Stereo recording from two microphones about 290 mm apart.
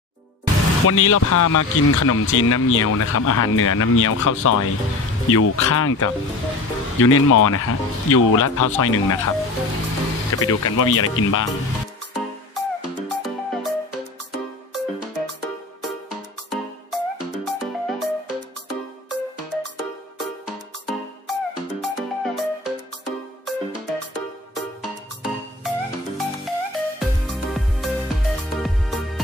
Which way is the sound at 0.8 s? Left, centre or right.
Left.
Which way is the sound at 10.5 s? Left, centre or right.
Left.